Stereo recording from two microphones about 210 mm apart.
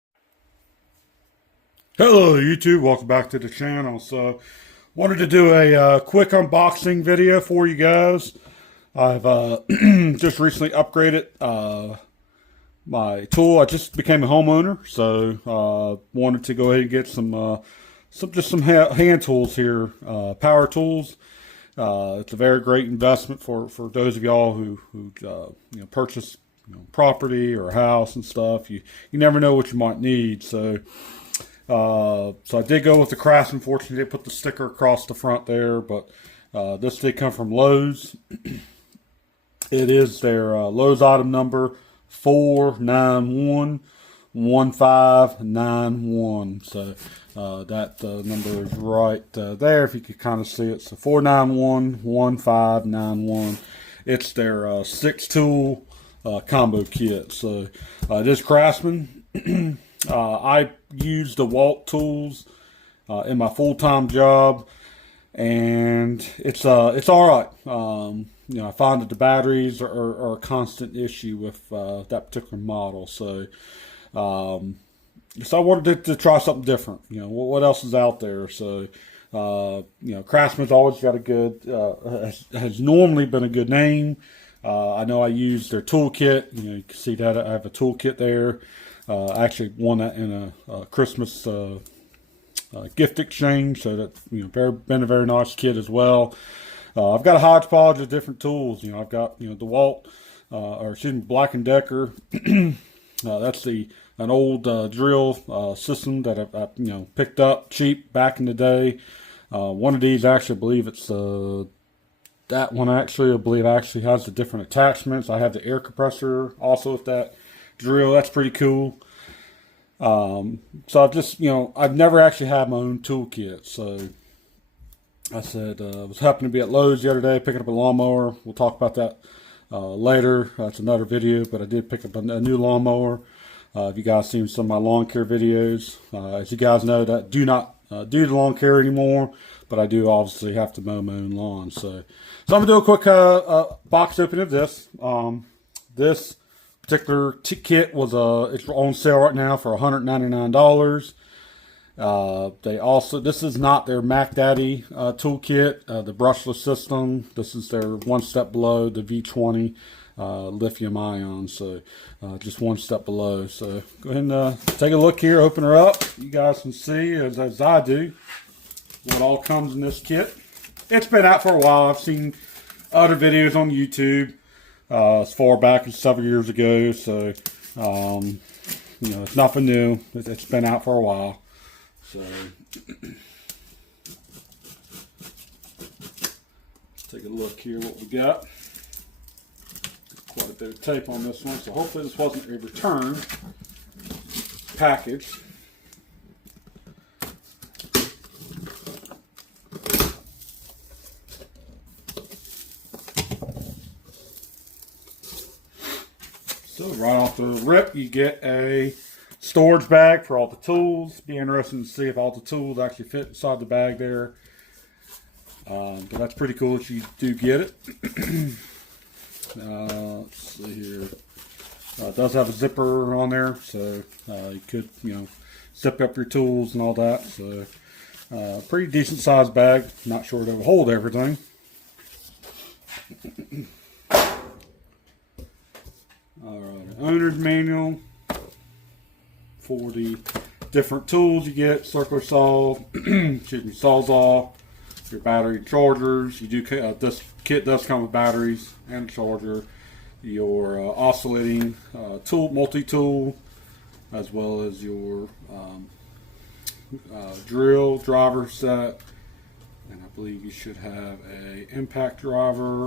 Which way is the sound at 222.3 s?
55° left (ahead or behind).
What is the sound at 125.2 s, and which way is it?
Speech, 25° left (ahead or behind).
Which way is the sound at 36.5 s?
30° left (ahead or behind).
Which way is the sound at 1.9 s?
45° left (ahead or behind).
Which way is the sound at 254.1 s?
65° left (ahead or behind).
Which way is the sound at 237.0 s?
65° left (ahead or behind).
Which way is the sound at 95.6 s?
30° left (ahead or behind).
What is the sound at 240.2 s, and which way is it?
Typewriter, 15° left (ahead or behind).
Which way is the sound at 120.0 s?
30° left (ahead or behind).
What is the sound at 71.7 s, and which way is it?
Speech, 30° left (ahead or behind).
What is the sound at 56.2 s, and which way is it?
Speech, 35° left (ahead or behind).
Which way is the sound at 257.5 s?
65° left (ahead or behind).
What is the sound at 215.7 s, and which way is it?
Speech, 55° left (ahead or behind).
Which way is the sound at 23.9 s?
35° left (ahead or behind).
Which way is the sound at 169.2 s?
65° left (ahead or behind).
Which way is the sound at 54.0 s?
50° left (ahead or behind).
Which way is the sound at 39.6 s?
25° left (ahead or behind).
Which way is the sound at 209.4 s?
50° left (ahead or behind).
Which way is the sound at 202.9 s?
5° left (ahead or behind).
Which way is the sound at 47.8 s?
25° left (ahead or behind).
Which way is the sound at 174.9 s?
45° left (ahead or behind).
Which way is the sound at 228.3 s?
55° left (ahead or behind).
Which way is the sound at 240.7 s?
60° left (ahead or behind).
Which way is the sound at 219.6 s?
55° left (ahead or behind).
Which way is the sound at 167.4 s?
55° left (ahead or behind).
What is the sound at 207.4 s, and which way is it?
Speech, 65° left (ahead or behind).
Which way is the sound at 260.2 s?
65° left (ahead or behind).